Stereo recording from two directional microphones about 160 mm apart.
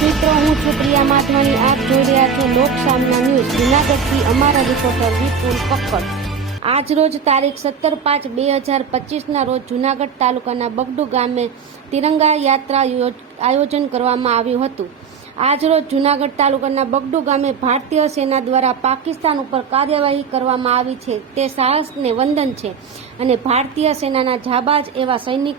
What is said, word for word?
મિત્રો, હું છું પ્રિયા માધવાણી. આપ જોઈ રહ્યા છો લોક સામના ન્યૂઝ. જૂનાગઢથી અમારા રિપોર્ટર વિપુલ કક્કડ. આજ રોજ તારીખ સત્તર પાંચ બે હજાર પચીસના રોજ જૂનાગઢ તાલુકાના બગડુ ગામે તિરંગા યાત્રા આયોજન કરવામાં આવ્યું હતું. આજ રોજ જૂનાગઢ તાલુકાના બગડુ ગામે ભારતીય સેના દ્વારા પાકિસ્તાન ઉપર કાર્યવાહી કરવામાં આવી છે તે સાહસને વંદન છે અને ભારતીય સેનાના જાબાજ એવા સૈનિક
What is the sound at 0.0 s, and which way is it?
Speech, centre (ahead or behind).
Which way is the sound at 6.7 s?
40° right (ahead or behind).